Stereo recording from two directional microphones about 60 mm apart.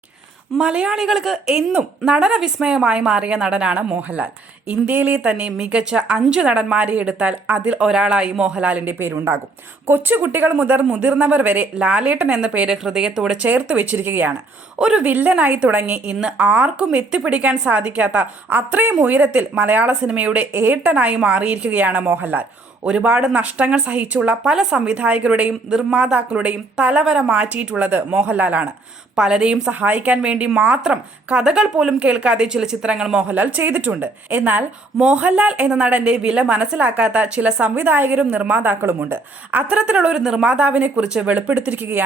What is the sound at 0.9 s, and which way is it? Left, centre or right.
A woman's voice, centre.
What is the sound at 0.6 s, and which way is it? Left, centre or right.
A woman's voice, centre.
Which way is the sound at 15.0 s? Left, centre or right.
Right.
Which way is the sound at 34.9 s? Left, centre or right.
Centre.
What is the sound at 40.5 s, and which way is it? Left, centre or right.
A woman's voice, right.